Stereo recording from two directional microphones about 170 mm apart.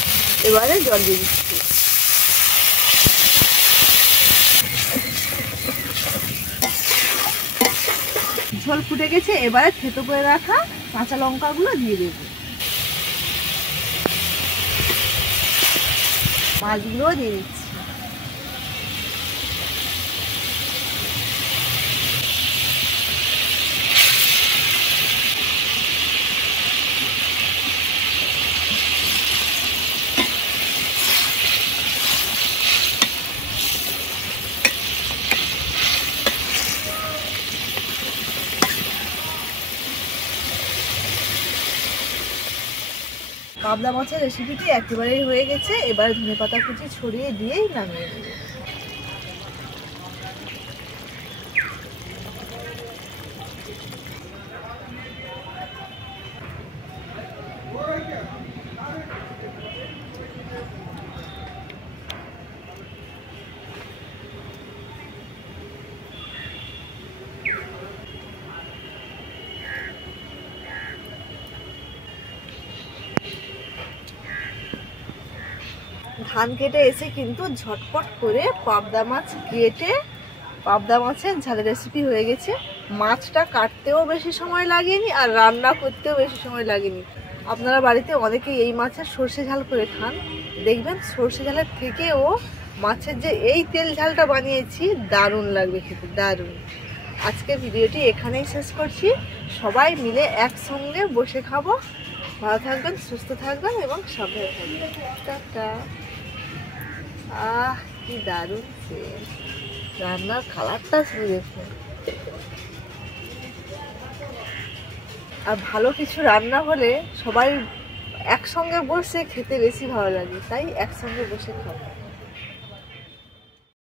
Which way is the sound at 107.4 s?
20° left (ahead or behind).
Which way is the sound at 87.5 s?
20° left (ahead or behind).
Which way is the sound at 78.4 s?
20° left (ahead or behind).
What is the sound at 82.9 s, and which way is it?
Speech, 20° left (ahead or behind).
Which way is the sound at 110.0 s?
20° left (ahead or behind).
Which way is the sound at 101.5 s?
15° left (ahead or behind).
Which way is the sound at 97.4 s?
20° left (ahead or behind).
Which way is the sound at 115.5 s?
10° left (ahead or behind).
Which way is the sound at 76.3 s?
20° left (ahead or behind).